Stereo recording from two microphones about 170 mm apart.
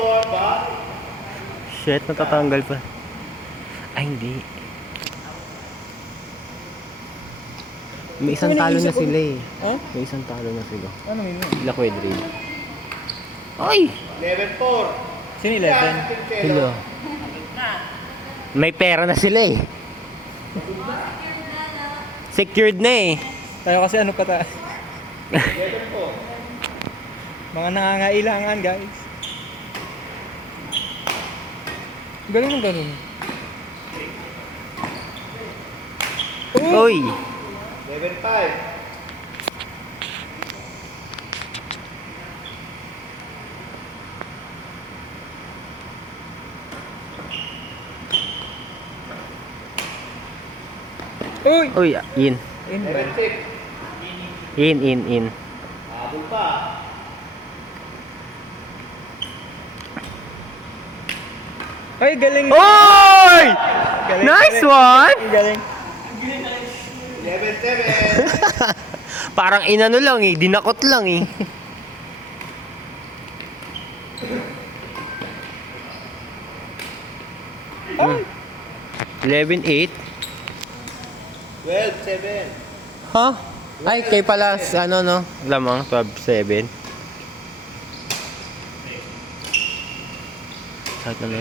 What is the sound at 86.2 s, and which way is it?
Speech, 15° right (ahead or behind).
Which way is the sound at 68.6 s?
15° right (ahead or behind).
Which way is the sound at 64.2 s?
5° left (ahead or behind).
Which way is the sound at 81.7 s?
55° right (ahead or behind).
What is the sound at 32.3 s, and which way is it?
Speech, 55° left (ahead or behind).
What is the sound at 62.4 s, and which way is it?
A woman's voice, centre (ahead or behind).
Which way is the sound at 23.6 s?
50° left (ahead or behind).